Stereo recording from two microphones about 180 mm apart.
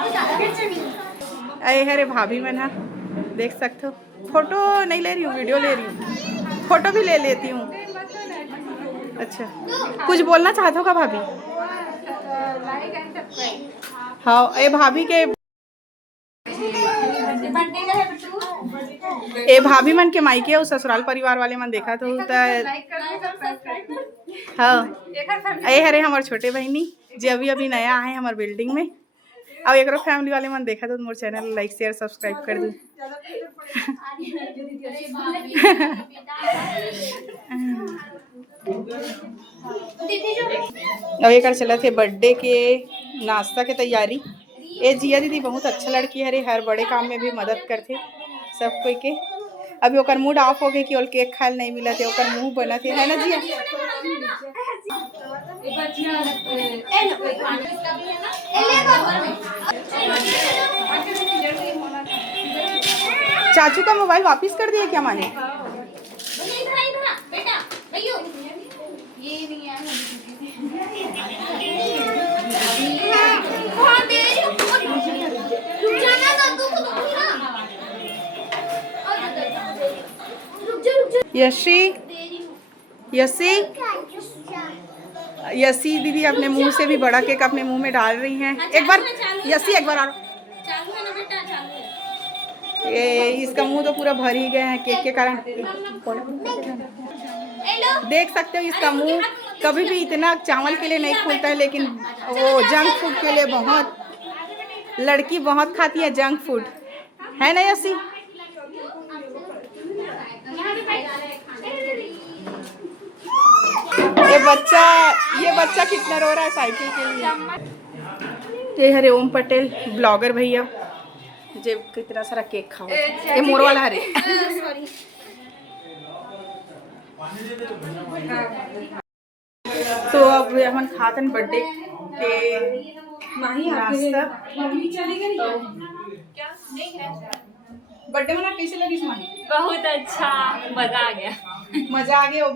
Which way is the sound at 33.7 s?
10° right (ahead or behind).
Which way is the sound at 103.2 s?
25° right (ahead or behind).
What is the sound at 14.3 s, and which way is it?
A woman's voice, 5° left (ahead or behind).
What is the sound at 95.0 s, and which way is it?
A woman's voice, 5° right (ahead or behind).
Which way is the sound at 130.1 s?
10° right (ahead or behind).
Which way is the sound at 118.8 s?
15° right (ahead or behind).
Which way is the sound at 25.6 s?
5° right (ahead or behind).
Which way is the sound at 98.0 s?
5° right (ahead or behind).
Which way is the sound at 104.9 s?
10° right (ahead or behind).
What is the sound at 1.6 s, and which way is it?
A woman's voice, 10° right (ahead or behind).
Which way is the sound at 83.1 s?
5° right (ahead or behind).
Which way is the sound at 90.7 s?
70° left (ahead or behind).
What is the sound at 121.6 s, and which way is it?
A woman's voice, centre (ahead or behind).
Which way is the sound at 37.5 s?
Centre (ahead or behind).